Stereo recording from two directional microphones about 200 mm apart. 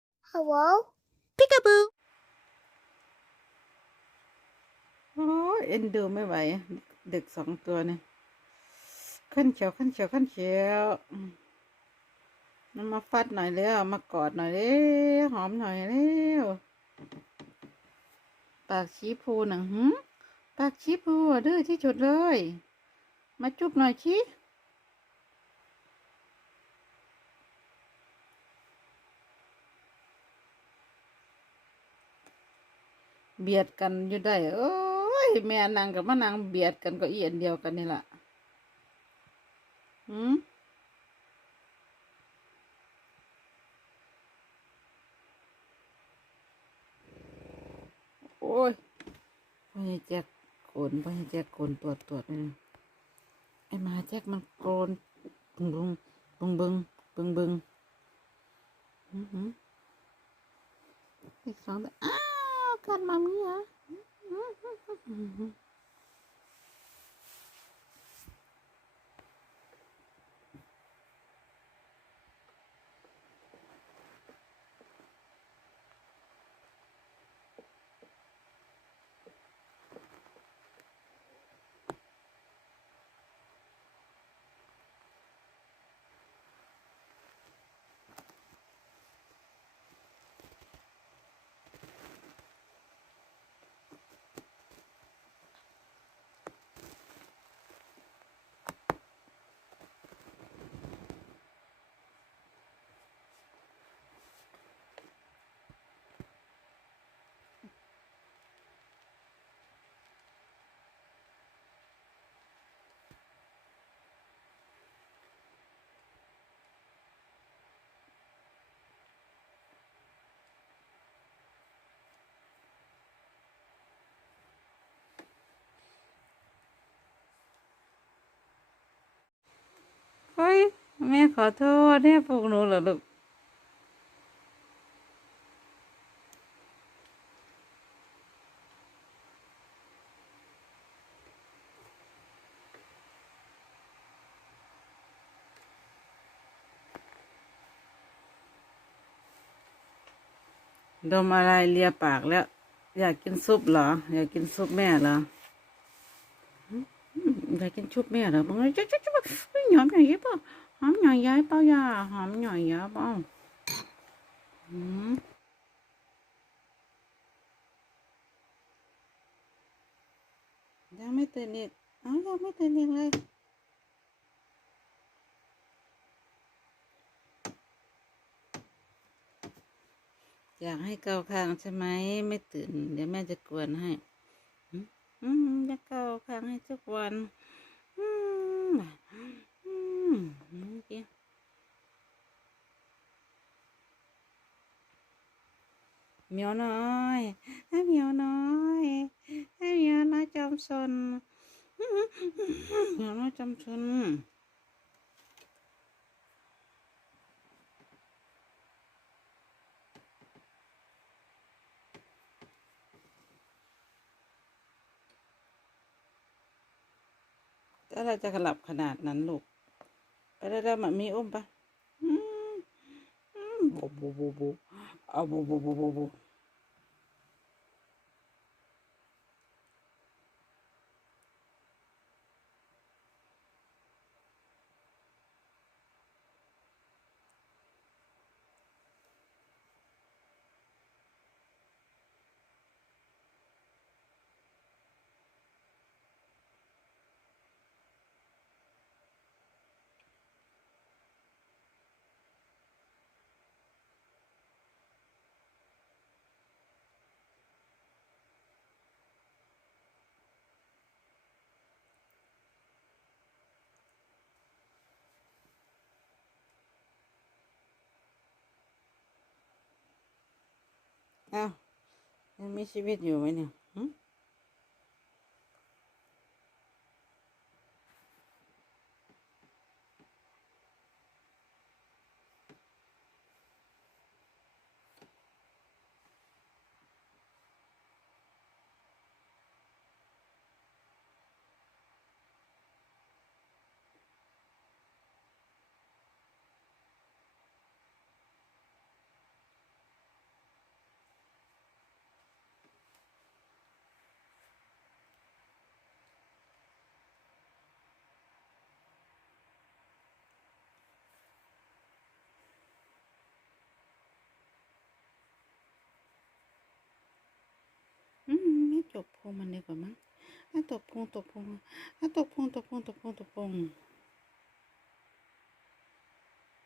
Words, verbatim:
Hello? Peekaboo! โอ้ยเอ็นดูไม่ไหวเด็กสองตัวนี่ขั้นเขียวขั้นเขียวขั้นเขียวมันมาฟัดหน่อยเร็วมากอดหน่อยเร็วหอมหน่อยเร็วปากชี้พูหนังหืมปากชี้พูดื้อที่สุดเลยมาจุ๊บหน่อยชี้เบียดกันอยู่ได้โอ้ยแม่นางกับมะนางเบียดกันก็เอียนเดียวกันนี่แหละหืมโอ้ยพ่อใหญ่แจ็คโกนพ่อใหญ่แจ็คโกนตรวจตรวจนี่ไอ้มาแจ็คมันโกนบึงบึงบึงบึงบึงบึงอือหืออีกสองแต่อ้าวกันมามีอ่ะแม่ขอโทษเนี่ยพวกหนูเหรอลูกดมอะไรเลียปากแล้วอยากกินซุปเหรออยากกินซุปแม่เหรออยากกินซุปแม่เหรอมึงจะจะจะไม่ยอมอย่างนี้ป่ะหอมหน่อยย้ายเปล่ายาหอมหน่อยย้ายเปล่าอืมยังไม่ตื่นอีกอ้าวยังไม่ตื่นอีกเลย อยากให้เกาคางใช่ไหมไม่ตื่นเดี๋ยวแม่จะกวนให้อืมจะเกาคางให้ทุกวันอืมอืมเมื่อกี้เหมียวน้อยให้เหมียวน้อยให้เหมียวน้อยจอมซนเหมียวน้อยจอมซนถ้าเราจะหลับขนาดนั้นลูกไปได้แล้วมันมีอุ้มปะอืมอืมบูบูบูบูเอาบูบูบูบูบูอ้าวยังมีชีวิตอยู่ไหมเนี่ยตบพุงมันดีกว่ามั้งถ้าตบพุงตบพุงถ้าตบพุงตบพุงตบพุงตบพุง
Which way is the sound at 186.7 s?
10° left (ahead or behind).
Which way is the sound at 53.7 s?
25° right (ahead or behind).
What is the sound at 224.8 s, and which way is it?
Speech, centre (ahead or behind).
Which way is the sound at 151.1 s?
10° left (ahead or behind).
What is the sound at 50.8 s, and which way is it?
Speech, 25° right (ahead or behind).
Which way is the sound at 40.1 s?
20° right (ahead or behind).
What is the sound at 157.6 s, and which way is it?
Speech, 5° left (ahead or behind).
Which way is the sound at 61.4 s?
15° right (ahead or behind).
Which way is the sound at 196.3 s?
10° left (ahead or behind).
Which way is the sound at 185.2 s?
10° left (ahead or behind).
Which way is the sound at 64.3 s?
15° right (ahead or behind).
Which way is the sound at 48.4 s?
25° right (ahead or behind).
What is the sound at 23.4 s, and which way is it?
A child's voice, 20° right (ahead or behind).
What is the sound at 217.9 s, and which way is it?
Speech, 5° left (ahead or behind).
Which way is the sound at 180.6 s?
Centre (ahead or behind).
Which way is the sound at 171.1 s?
5° right (ahead or behind).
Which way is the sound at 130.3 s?
Centre (ahead or behind).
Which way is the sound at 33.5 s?
20° right (ahead or behind).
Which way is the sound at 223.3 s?
5° left (ahead or behind).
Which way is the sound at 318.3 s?
Centre (ahead or behind).